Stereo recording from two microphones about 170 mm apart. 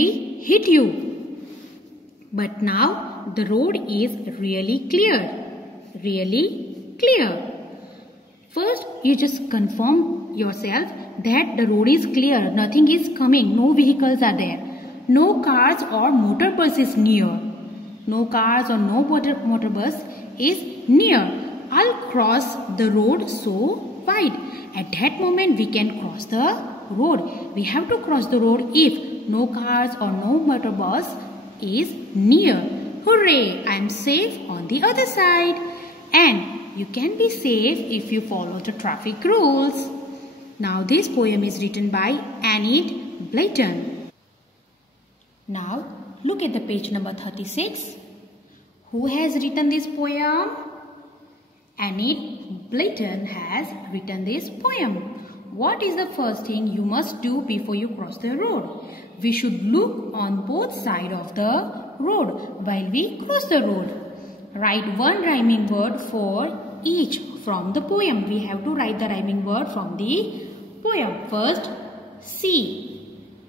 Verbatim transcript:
hit you. But now the road is really clear. Really clear. First, you just confirm yourself that the road is clear. Nothing is coming. No vehicles are there. No cars or motor bus is near. No cars or no motor, motor bus is near. I'll cross the road so wide. At that moment, we can cross the road. We have to cross the road if no cars or no motor bus is near. Hooray! I am safe on the other side. And you can be safe if you follow the traffic rules. Now this poem is written by Enid Blyton. Now look at the page number thirty-six. Who has written this poem? Enid Blyton has written this poem. What is the first thing you must do before you cross the road? We should look on both sides of the road while we cross the road. Write one rhyming word for each from the poem. We have to write the rhyming word from the poem. First, see.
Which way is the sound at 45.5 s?
45° left (ahead or behind).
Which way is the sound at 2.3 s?
60° left (ahead or behind).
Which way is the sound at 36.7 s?
60° left (ahead or behind).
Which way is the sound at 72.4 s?
45° left (ahead or behind).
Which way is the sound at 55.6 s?
60° left (ahead or behind).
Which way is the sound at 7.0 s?
60° left (ahead or behind).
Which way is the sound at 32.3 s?
70° left (ahead or behind).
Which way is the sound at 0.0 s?
55° left (ahead or behind).